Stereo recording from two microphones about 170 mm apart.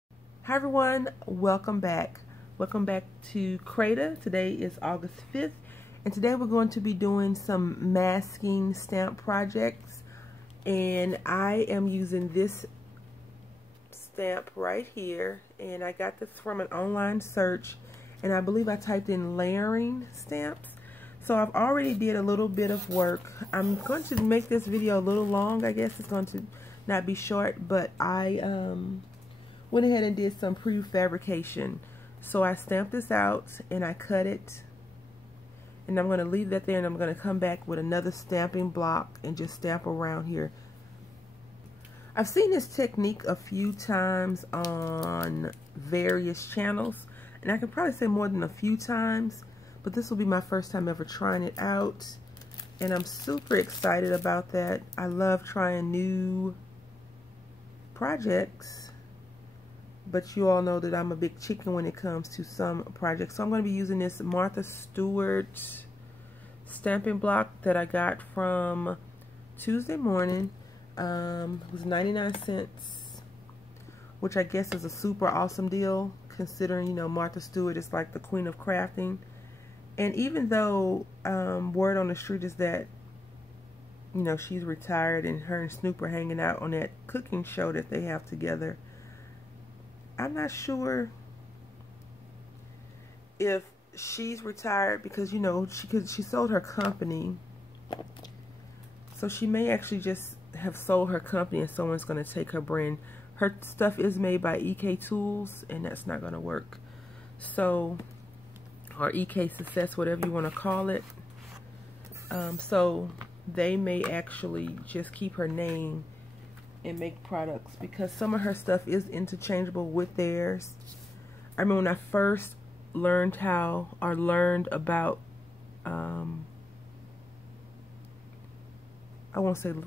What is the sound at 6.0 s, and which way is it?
Speech, 20° left (ahead or behind).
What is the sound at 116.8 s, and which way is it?
Speech, centre (ahead or behind).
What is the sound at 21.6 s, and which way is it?
Speech, 15° left (ahead or behind).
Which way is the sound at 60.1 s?
20° left (ahead or behind).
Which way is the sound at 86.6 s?
15° left (ahead or behind).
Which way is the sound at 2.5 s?
5° left (ahead or behind).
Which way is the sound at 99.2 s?
15° left (ahead or behind).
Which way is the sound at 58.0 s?
15° left (ahead or behind).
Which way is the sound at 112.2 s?
Centre (ahead or behind).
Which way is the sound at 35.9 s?
15° left (ahead or behind).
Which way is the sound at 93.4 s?
15° left (ahead or behind).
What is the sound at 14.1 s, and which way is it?
Speech, 15° left (ahead or behind).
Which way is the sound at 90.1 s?
15° left (ahead or behind).